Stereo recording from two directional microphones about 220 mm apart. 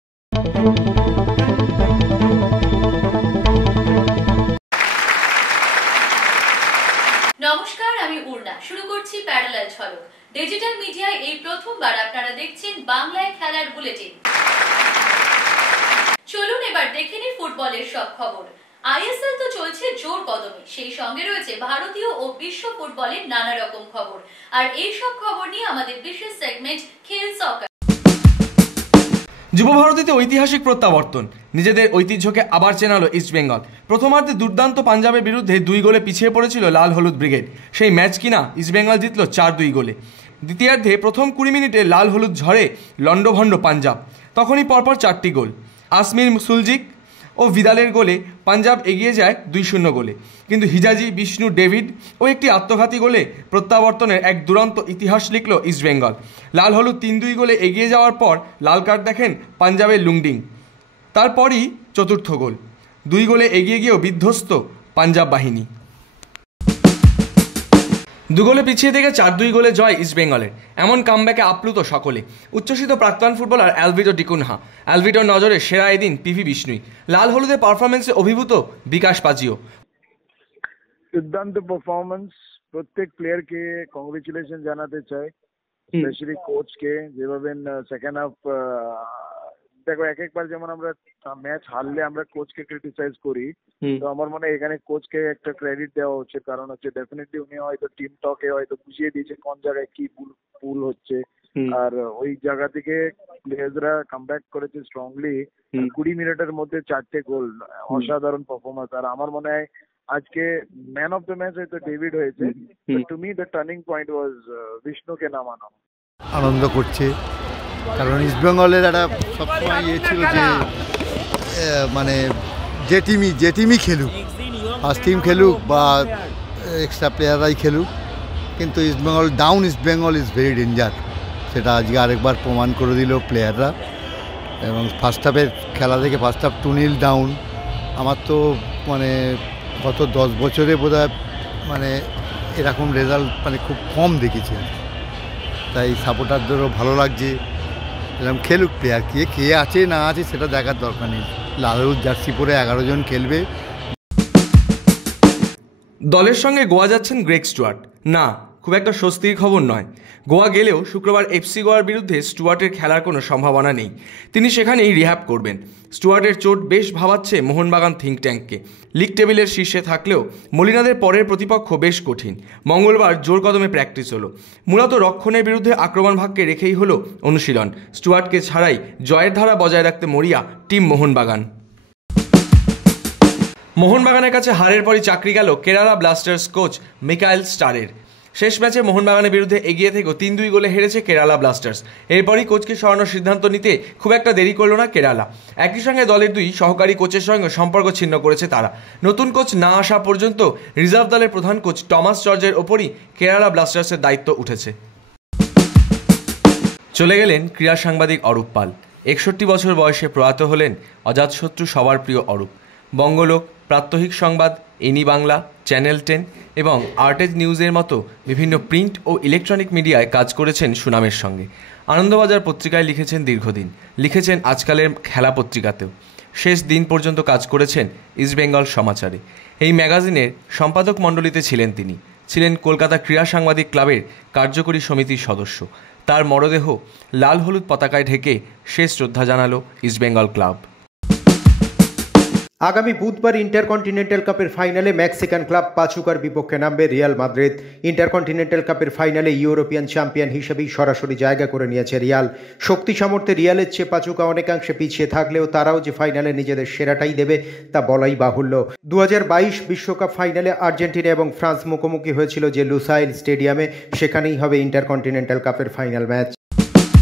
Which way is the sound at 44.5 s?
55° right (ahead or behind).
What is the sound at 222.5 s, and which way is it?
Speech, 55° right (ahead or behind).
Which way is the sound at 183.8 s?
55° right (ahead or behind).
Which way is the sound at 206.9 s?
55° right (ahead or behind).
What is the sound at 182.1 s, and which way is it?
Drum, centre (ahead or behind).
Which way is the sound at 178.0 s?
55° right (ahead or behind).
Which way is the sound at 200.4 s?
55° right (ahead or behind).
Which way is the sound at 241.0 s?
Centre (ahead or behind).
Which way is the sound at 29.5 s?
55° right (ahead or behind).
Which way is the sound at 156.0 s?
55° right (ahead or behind).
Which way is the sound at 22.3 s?
Centre (ahead or behind).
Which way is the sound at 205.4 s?
Centre (ahead or behind).